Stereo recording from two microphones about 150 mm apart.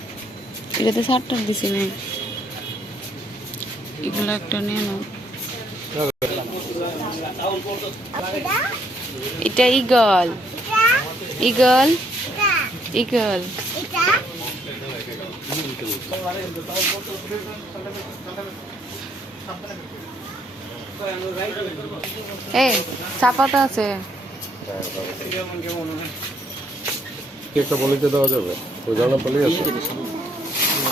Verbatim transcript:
এটাতে ষাটটা দিছি না, এগুলো একটা নিয়ে নাও। এটা ইগল, ইগল, ইগল। এই চাপাতা আছে, একটা পলিতে দেওয়া যাবে, ওই জানা পলি আছে।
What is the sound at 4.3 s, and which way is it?
Speech, 15° left (ahead or behind).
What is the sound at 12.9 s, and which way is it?
Speech, centre (ahead or behind).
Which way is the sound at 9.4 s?
5° left (ahead or behind).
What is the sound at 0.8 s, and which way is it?
Speech, 30° left (ahead or behind).